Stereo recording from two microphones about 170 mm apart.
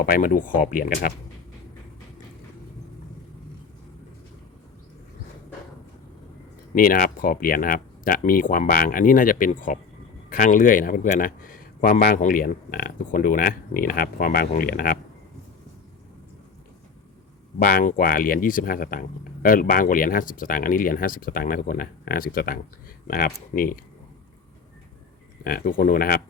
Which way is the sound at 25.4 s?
60° left (ahead or behind).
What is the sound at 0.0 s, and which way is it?
Speech, 55° left (ahead or behind).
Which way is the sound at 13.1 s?
55° left (ahead or behind).